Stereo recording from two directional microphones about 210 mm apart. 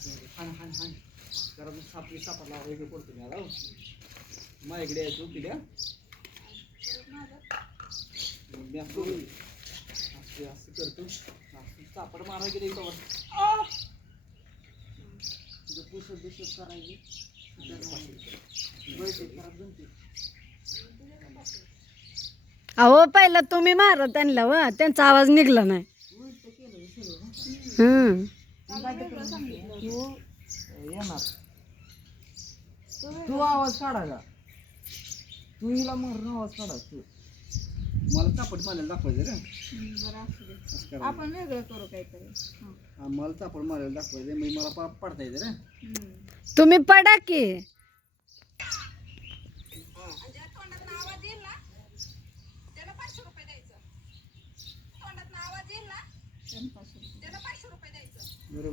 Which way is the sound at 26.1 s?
5° left (ahead or behind).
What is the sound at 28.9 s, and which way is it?
Bird, 10° right (ahead or behind).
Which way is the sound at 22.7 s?
15° right (ahead or behind).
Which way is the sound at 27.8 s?
15° right (ahead or behind).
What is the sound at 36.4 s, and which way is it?
Speech, 5° left (ahead or behind).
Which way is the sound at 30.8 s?
10° right (ahead or behind).